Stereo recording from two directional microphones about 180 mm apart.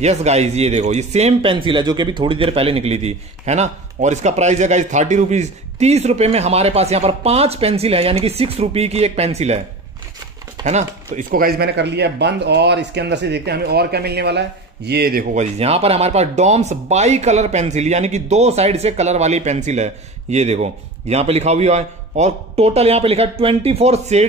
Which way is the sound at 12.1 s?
70° right (ahead or behind).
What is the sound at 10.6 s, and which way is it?
Speech, 40° right (ahead or behind).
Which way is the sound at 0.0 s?
40° right (ahead or behind).